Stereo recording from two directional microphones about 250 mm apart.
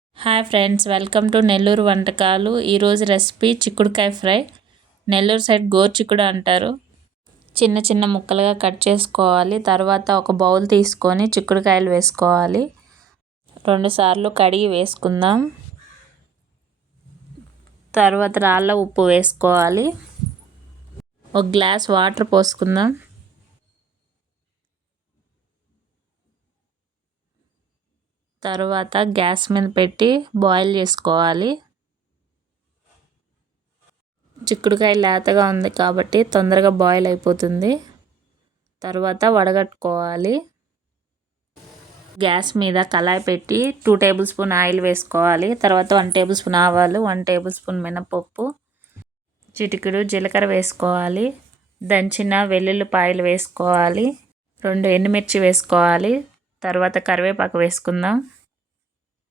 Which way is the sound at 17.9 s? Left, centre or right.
Centre.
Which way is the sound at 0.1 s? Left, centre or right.
Right.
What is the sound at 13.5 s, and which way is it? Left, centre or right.
Speech, centre.